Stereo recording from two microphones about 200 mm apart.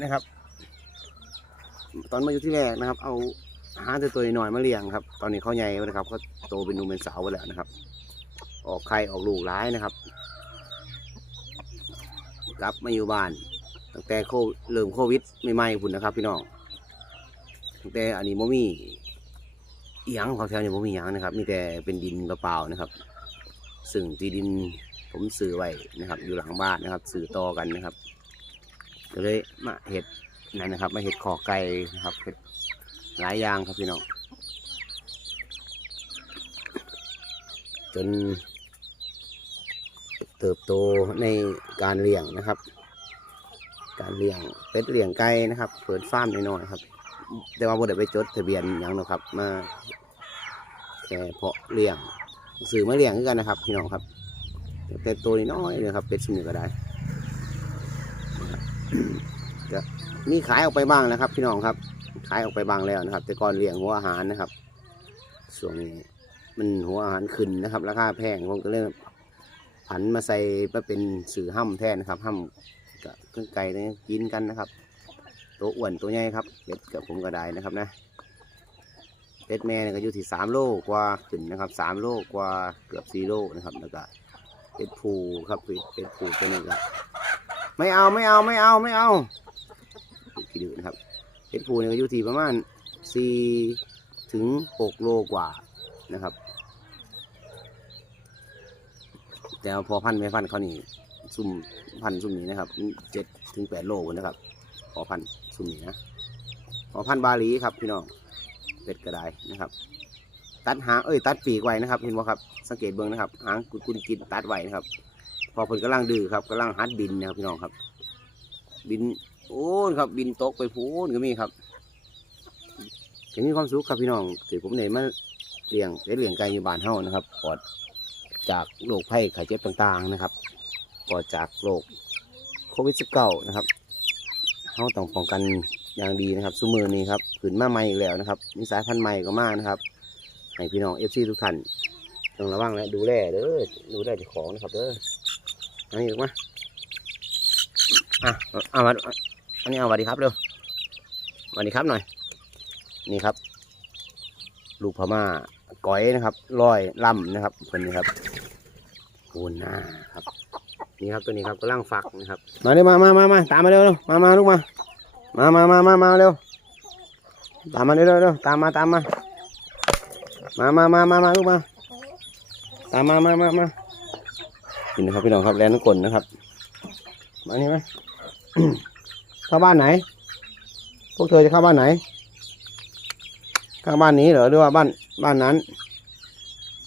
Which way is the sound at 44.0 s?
15° left (ahead or behind).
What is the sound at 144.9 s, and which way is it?
Bird, 25° right (ahead or behind).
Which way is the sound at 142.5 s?
10° left (ahead or behind).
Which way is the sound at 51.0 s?
20° left (ahead or behind).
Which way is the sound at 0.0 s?
10° left (ahead or behind).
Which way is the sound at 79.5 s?
15° left (ahead or behind).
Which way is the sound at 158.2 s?
30° right (ahead or behind).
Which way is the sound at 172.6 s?
40° left (ahead or behind).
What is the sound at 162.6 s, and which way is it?
Speech, 25° left (ahead or behind).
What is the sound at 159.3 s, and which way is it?
Speech, 15° left (ahead or behind).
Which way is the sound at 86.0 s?
25° right (ahead or behind).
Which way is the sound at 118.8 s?
10° left (ahead or behind).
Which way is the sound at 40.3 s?
15° left (ahead or behind).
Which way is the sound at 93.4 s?
15° left (ahead or behind).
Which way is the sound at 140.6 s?
20° left (ahead or behind).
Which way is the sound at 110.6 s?
15° left (ahead or behind).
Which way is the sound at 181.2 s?
25° left (ahead or behind).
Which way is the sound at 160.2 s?
10° right (ahead or behind).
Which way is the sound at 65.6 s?
20° left (ahead or behind).